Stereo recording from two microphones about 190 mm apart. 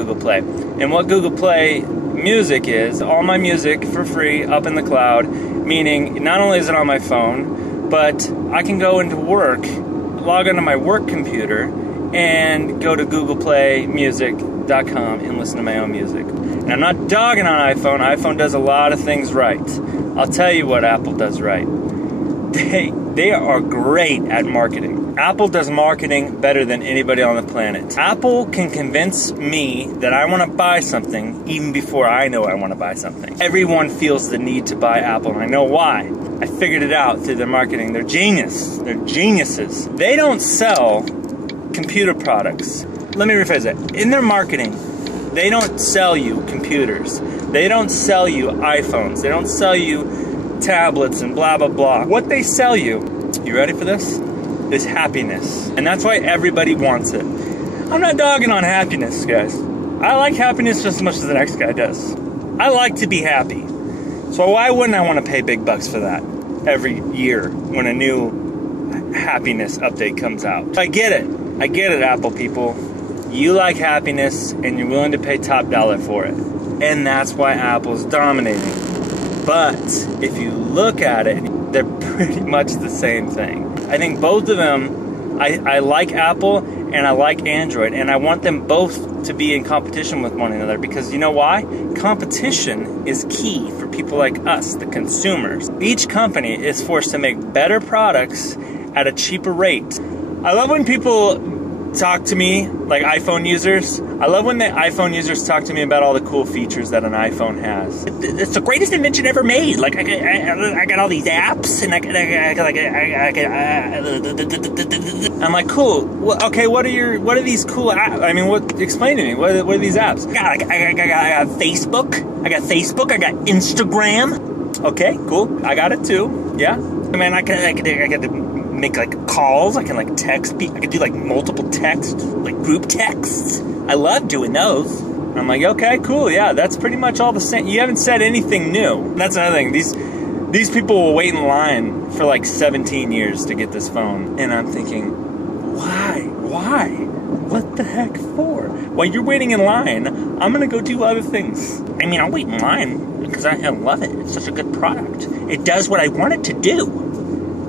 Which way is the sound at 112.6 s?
45° left (ahead or behind).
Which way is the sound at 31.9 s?
45° left (ahead or behind).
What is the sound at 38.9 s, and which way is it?
Speech, 50° left (ahead or behind).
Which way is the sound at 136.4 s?
45° left (ahead or behind).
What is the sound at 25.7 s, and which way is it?
Speech, 45° left (ahead or behind).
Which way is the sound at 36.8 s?
45° left (ahead or behind).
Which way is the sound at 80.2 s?
5° right (ahead or behind).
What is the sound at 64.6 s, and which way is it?
Speech, 50° left (ahead or behind).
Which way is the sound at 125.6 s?
45° left (ahead or behind).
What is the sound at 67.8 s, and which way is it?
Speech, 50° left (ahead or behind).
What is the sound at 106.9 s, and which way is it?
Speech, 45° left (ahead or behind).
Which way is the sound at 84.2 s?
45° left (ahead or behind).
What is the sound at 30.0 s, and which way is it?
Speech, 50° left (ahead or behind).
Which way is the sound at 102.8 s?
45° left (ahead or behind).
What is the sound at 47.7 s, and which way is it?
Speech, 45° left (ahead or behind).